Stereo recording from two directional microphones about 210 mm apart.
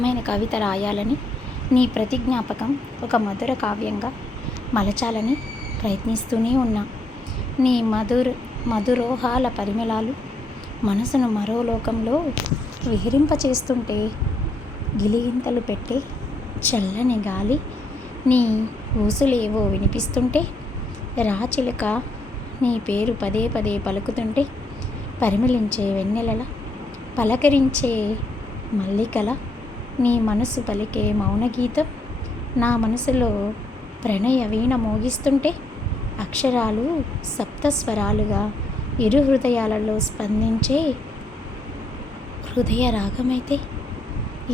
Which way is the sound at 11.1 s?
Centre (ahead or behind).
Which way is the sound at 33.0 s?
5° left (ahead or behind).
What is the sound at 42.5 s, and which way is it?
A woman's voice, 5° left (ahead or behind).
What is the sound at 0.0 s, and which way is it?
A woman's voice, 5° left (ahead or behind).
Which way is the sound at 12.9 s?
15° left (ahead or behind).